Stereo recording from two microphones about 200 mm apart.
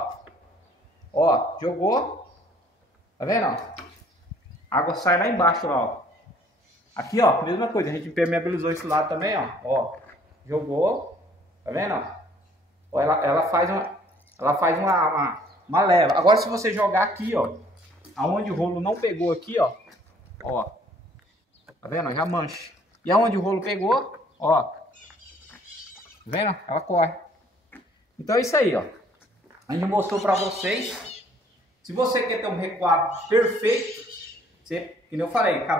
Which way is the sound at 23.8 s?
Centre (ahead or behind).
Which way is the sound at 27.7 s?
15° left (ahead or behind).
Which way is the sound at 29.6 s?
15° right (ahead or behind).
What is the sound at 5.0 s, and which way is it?
Speech, 15° left (ahead or behind).